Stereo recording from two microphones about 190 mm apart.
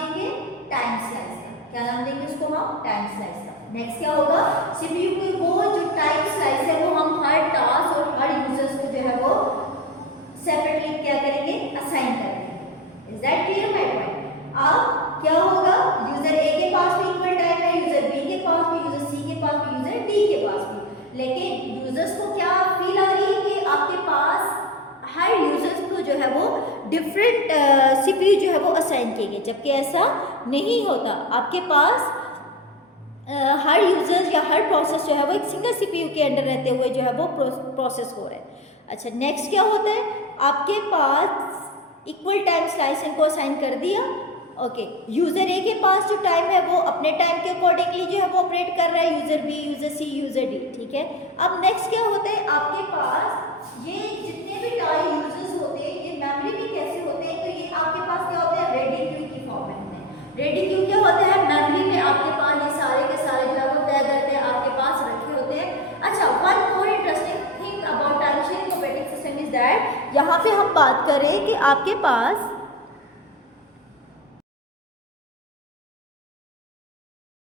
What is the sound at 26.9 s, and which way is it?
A woman's voice, 50° left (ahead or behind).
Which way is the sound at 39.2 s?
35° left (ahead or behind).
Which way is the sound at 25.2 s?
65° left (ahead or behind).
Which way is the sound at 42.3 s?
35° left (ahead or behind).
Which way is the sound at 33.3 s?
35° left (ahead or behind).